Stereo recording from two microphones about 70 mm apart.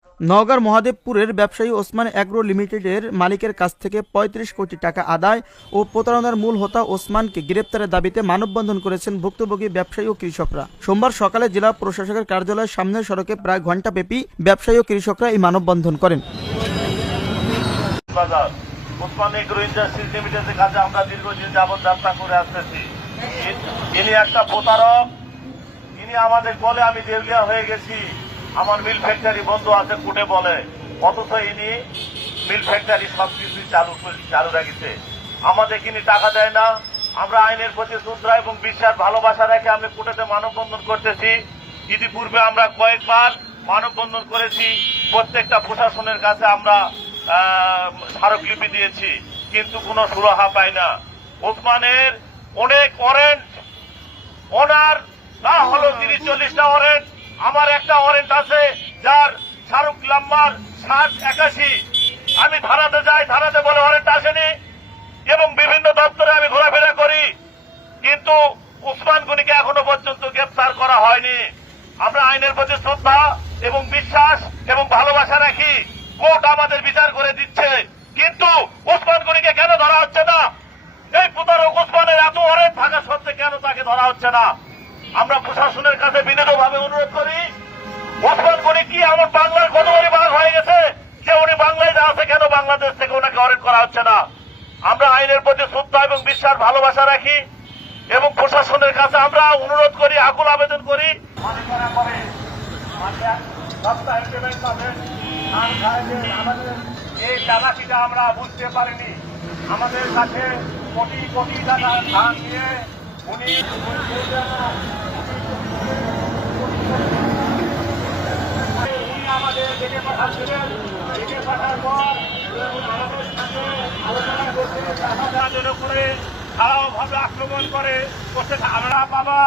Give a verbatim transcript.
নওগাঁর মহাদেবপুরের ব্যবসায়ী ওসমান অ্যাগ্রো লিমিটেডের মালিকের কাছ থেকে পঁয়ত্রিশ কোটি টাকা আদায় ও প্রতারণার মূল হোতা ওসমানকে গ্রেপ্তারের দাবিতে মানববন্ধন করেছেন ভুক্তভোগী ব্যবসায়ী ও কৃষকরা। সোমবার সকালে জেলা প্রশাসকের কার্যালয়ের সামনের সড়কে প্রায় ঘণ্টাব্যাপী ব্যবসায়ী ও কৃষকরা এই মানববন্ধন করেন। ওসমান এগ্রো ইন্ডাস্ট্রিজ লিমিটেডের কাছে আমরা দীর্ঘদিন যাবৎ যাত্রা করে আসতেছি। ইনি একটা প্রতারক। ইনি আমাদের বলে আমি দেউলিয়া হয়ে গেছি, আমার মিল ফ্যাক্টরি বন্ধ আছে কুটে বলে, অথচ ইনি মিল ফ্যাক্টরি সবকিছু চালু চালু রাখিছে। আমাদের ইনি টাকা দেয় না। আমরা আইনের প্রতি শ্রদ্ধা এবং বিশ্বাস ভালোবাসা রেখে আমি কুটেতে মানববন্ধন করতেছি। ইতিপূর্বে আমরা কয়েকবার মানববন্ধন করেছি, প্রত্যেকটা প্রশাসনের কাছে আমরা স্মারকলিপি দিয়েছি, কিন্তু কোনো সুরাহা পাই না। ওসমানের অনেক ওয়ারেন্ট, ওনার তা হলো তিরিশ চল্লিশটা ওয়ারেন্ট, আমার একটা ওয়ারেন্ট আছে যার শাহরুখ নাম্বার ষাট একাশি। আমি ধারাতে যাই, ধারাতে বলে ওয়ারেন্ট আসেনি, এবং বিভিন্ন দপ্তরে আমি ঘোরাফেরা করি, কিন্তু ওসমান গনিকে এখনো পর্যন্ত গ্রেফতার করা হয়নি। আমরা আইনের প্রতি শ্রদ্ধা এবং বিশ্বাস এবং ভালোবাসা রাখি। কোর্ট আমাদের বিচার করে দিচ্ছে, কিন্তু ওসমান গনিকে কেন ধরা হচ্ছে না? এই প্রতারক ওসমানের এত ওয়ারেন্ট থাকা সত্ত্বে কেন তাকে ধরা হচ্ছে না? আমরা প্রশাসনের কাছে বিনীতভাবে অনুরোধ করি, ওসমান গনি কি আমার বাংলার কতবারই বাঘ হয়ে গেছে যে উনি বাংলায় যা আছে, কেন বাংলাদেশ থেকে ওনাকে ওয়ারেন্ট করা হচ্ছে না? আমরা আইনের প্রতি শ্রদ্ধা এবং বিশ্বাস ভালোবাসা রাখি এবং প্রশাসনের কাছে আমরা অনুরোধ করি, আকুল আবেদন করি। এই চালাকিটা আমরা বুঝতে পারিনি। আমাদের কাছে কোটি কোটি টাকা ধান নিয়ে উনি আমাদের ডেকে পাঠাচ্ছিলেন। ডেকে পাঠার পর আমাদের সাথে আলোচনা করতে টাকা দেওয়ার জন্য করে খারাপভাবে আক্রমণ করে করতে আমরা বাবা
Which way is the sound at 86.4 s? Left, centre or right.
Left.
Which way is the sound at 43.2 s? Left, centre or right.
Left.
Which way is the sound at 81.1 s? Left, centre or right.
Left.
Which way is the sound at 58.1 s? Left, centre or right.
Left.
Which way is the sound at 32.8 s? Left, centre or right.
Left.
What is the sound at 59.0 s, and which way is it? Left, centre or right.
Speech, left.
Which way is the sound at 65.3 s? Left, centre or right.
Left.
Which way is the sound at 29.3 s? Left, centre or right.
Left.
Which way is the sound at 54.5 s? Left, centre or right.
Left.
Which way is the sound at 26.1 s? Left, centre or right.
Left.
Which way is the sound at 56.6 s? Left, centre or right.
Left.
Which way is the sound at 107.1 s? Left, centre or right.
Left.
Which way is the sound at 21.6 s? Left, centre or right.
Left.